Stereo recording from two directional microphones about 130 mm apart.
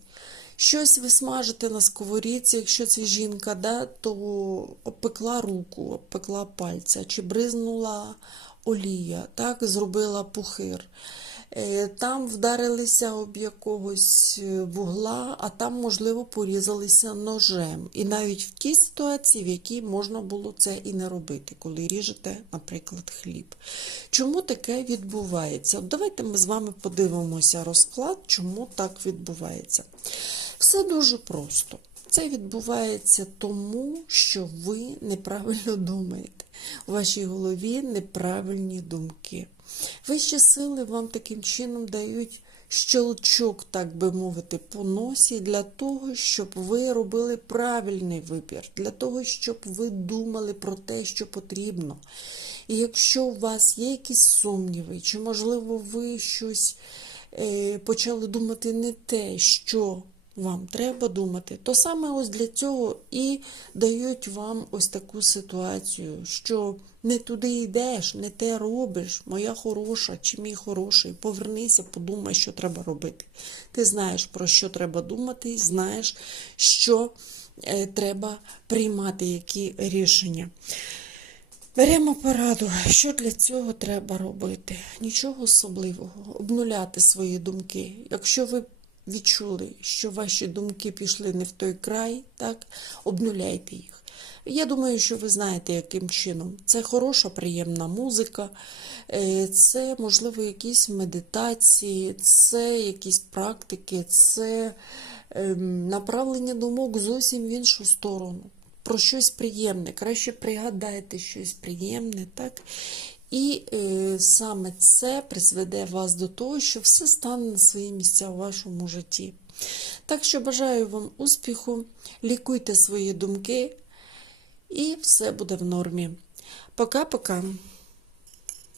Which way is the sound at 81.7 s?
55° right (ahead or behind).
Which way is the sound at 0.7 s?
25° right (ahead or behind).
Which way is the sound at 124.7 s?
35° right (ahead or behind).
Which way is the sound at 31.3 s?
40° right (ahead or behind).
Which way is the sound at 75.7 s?
60° right (ahead or behind).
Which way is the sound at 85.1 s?
35° right (ahead or behind).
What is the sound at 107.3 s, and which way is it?
A woman's voice, 25° right (ahead or behind).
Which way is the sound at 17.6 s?
40° right (ahead or behind).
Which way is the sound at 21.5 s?
45° right (ahead or behind).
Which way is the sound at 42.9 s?
25° right (ahead or behind).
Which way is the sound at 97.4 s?
45° right (ahead or behind).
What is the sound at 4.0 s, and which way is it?
Speech, 20° right (ahead or behind).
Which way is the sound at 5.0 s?
30° right (ahead or behind).